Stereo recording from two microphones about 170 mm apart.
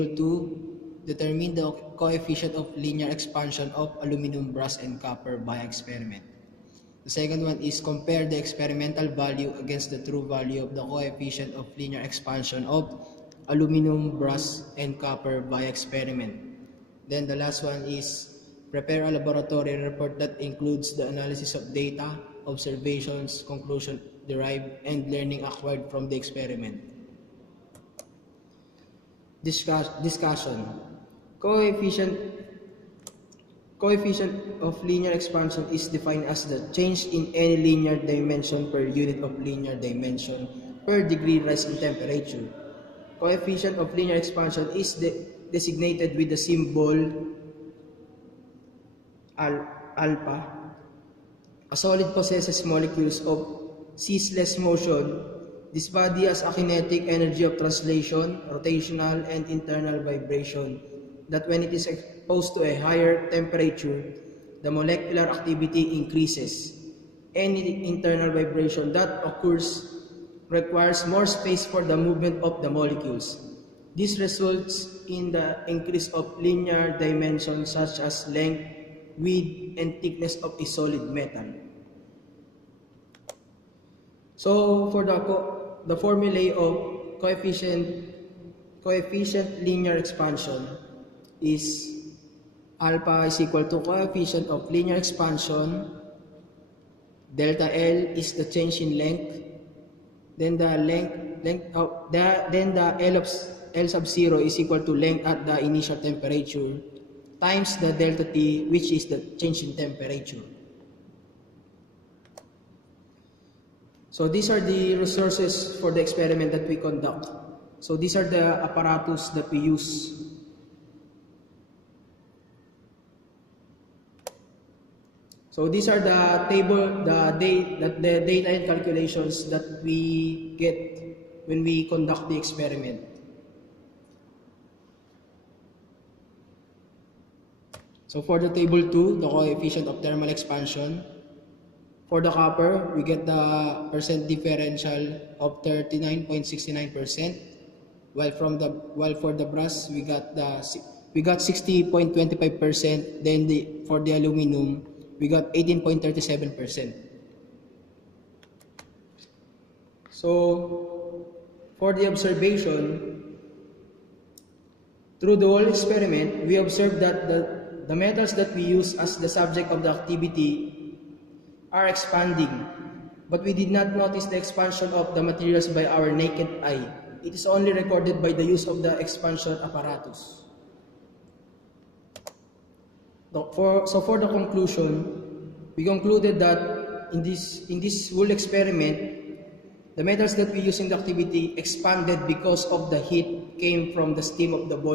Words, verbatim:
to determine the coefficient of linear expansion of aluminum, brass, and copper by experiment. The second one is compare the experimental value against the true value of the coefficient of linear expansion of aluminum, brass, and copper by experiment. Then the last one is prepare a laboratory report that includes the analysis of data, observations, conclusion derived, and learning acquired from the experiment. Discuss, discussion. Coefficient, coefficient of linear expansion is defined as the change in any linear dimension per unit of linear dimension per degree rise in temperature. Coefficient of linear expansion is de designated with the symbol al alpha. A solid possesses molecules of ceaseless motion. This body has a kinetic energy of translation, rotational, and internal vibration that when it is exposed to a higher temperature, the molecular activity increases. Any internal vibration that occurs requires more space for the movement of the molecules. This results in the increase of linear dimensions such as length, width, and thickness of a solid metal. So for the the formulae of coefficient coefficient linear expansion is alpha is equal to coefficient of linear expansion, delta L is the change in length, then the length length of the then the L of L sub zero is equal to length at the initial temperature times the delta T, which is the change in temperature. So these are the resources for the experiment that we conduct. So these are the apparatus that we use. So these are the table, the data, the data and calculations that we get when we conduct the experiment. So for the table two, the coefficient of thermal expansion. For the copper, we get the percent differential of thirty-nine point six nine percent, while from the while for the brass we got the we got sixty point two five percent. Then the for the aluminum we got eighteen point three seven percent. So for the observation, through the whole experiment, we observed that the the metals that we use as the subject of the activity are expanding, but we did not notice the expansion of the materials by our naked eye. It is only recorded by the use of the expansion apparatus. For, so for the conclusion, we concluded that in this, in this whole experiment, the metals that we use in the activity expanded because of the heat came from the steam of the boiler.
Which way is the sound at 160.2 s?
60° left (ahead or behind).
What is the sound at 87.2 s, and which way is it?
A man's voice, 60° left (ahead or behind).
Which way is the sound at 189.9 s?
65° left (ahead or behind).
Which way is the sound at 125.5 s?
60° left (ahead or behind).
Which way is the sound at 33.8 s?
60° left (ahead or behind).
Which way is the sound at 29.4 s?
60° left (ahead or behind).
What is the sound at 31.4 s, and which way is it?
A man's voice, 65° left (ahead or behind).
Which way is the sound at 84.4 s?
60° left (ahead or behind).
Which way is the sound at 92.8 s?
65° left (ahead or behind).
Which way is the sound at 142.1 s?
60° left (ahead or behind).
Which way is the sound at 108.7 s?
65° left (ahead or behind).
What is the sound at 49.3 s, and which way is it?
A man's voice, 60° left (ahead or behind).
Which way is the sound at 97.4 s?
60° left (ahead or behind).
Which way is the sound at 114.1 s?
60° left (ahead or behind).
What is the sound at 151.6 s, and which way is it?
A man's voice, 60° left (ahead or behind).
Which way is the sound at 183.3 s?
60° left (ahead or behind).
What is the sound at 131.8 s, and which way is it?
A man's voice, 55° left (ahead or behind).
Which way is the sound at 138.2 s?
55° left (ahead or behind).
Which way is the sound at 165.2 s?
65° left (ahead or behind).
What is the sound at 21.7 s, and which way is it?
A man's voice, 60° left (ahead or behind).